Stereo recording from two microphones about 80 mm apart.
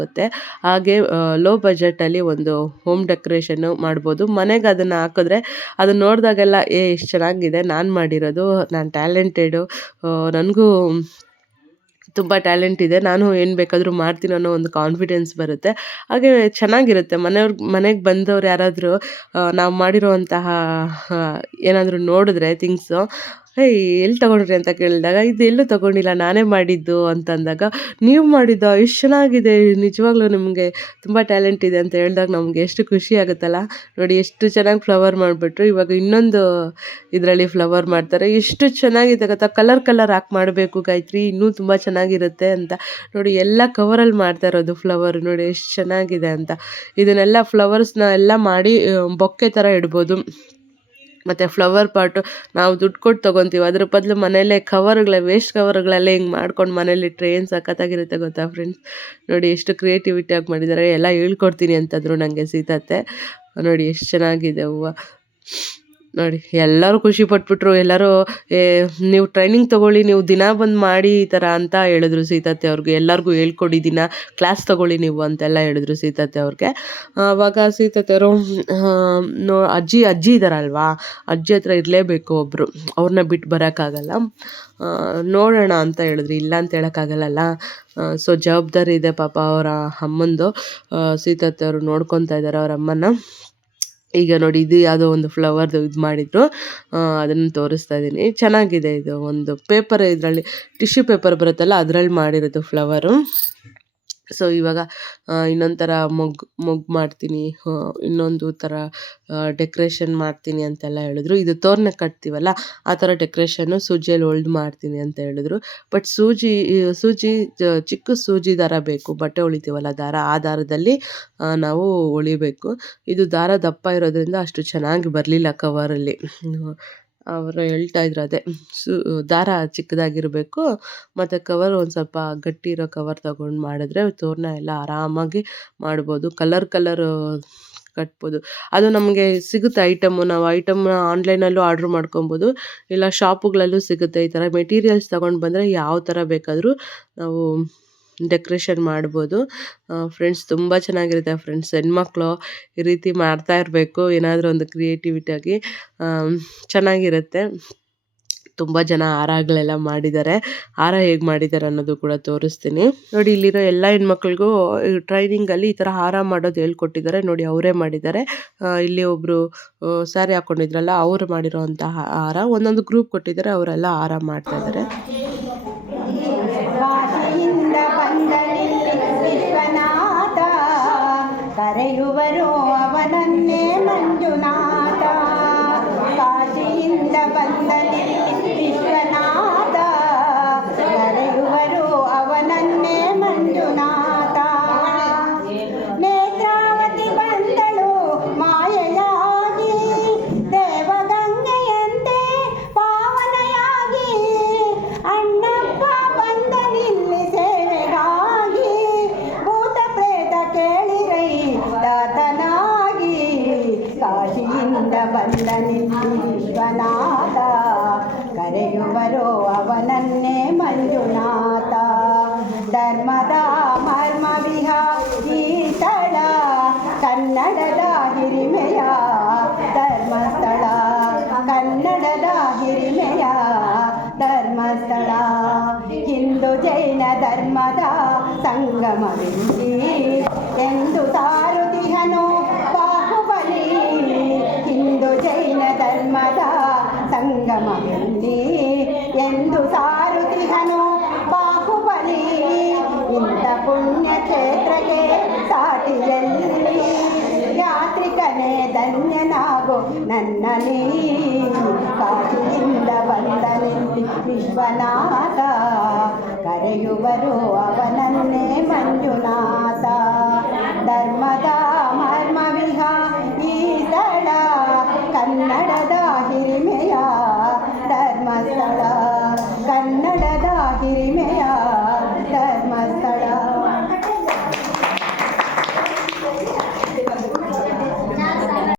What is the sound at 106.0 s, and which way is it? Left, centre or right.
Speech, centre.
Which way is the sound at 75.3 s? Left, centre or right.
Right.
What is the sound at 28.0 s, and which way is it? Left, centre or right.
Speech, right.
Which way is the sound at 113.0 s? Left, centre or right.
Right.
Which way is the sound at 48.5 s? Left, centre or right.
Right.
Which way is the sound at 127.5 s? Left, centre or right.
Right.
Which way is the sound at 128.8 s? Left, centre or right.
Right.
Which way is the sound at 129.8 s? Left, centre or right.
Right.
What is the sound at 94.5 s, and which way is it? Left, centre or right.
Speech, right.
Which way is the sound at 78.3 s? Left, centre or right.
Right.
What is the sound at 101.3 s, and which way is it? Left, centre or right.
Speech, right.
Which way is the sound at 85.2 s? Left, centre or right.
Right.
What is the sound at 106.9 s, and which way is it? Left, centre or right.
Speech, right.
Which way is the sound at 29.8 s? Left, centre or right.
Right.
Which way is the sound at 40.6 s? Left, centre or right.
Right.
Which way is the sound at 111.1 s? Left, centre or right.
Right.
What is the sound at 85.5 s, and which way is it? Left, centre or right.
Speech, right.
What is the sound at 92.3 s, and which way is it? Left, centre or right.
Speech, right.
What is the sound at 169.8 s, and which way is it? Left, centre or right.
Speech, right.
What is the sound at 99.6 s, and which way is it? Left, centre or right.
Speech, right.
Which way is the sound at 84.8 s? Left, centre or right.
Right.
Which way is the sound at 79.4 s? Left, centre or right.
Right.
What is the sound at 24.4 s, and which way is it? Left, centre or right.
Speech, right.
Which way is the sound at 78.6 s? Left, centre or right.
Right.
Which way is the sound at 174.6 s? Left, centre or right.
Right.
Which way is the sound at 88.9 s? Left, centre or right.
Right.